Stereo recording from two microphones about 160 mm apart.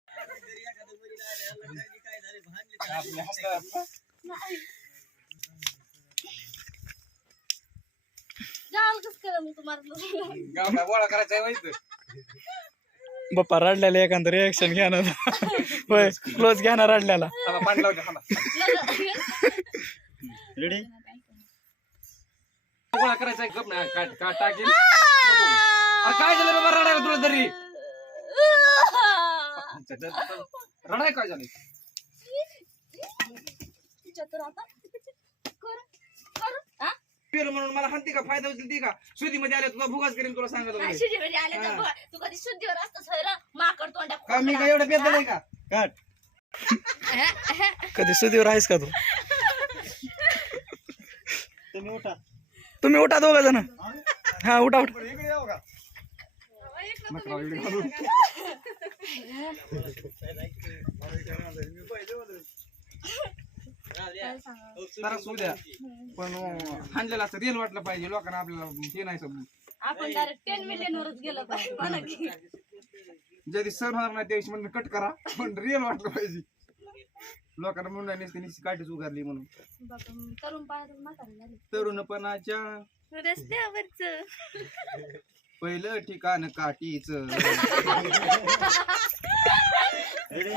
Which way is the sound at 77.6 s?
5° right (ahead or behind).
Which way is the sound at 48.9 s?
45° left (ahead or behind).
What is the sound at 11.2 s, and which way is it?
Speech, 60° left (ahead or behind).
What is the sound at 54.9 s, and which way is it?
Speech, 45° left (ahead or behind).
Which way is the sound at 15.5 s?
15° left (ahead or behind).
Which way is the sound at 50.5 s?
10° left (ahead or behind).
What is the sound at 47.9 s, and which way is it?
Speech, 10° left (ahead or behind).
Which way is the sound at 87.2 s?
10° left (ahead or behind).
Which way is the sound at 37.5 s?
40° right (ahead or behind).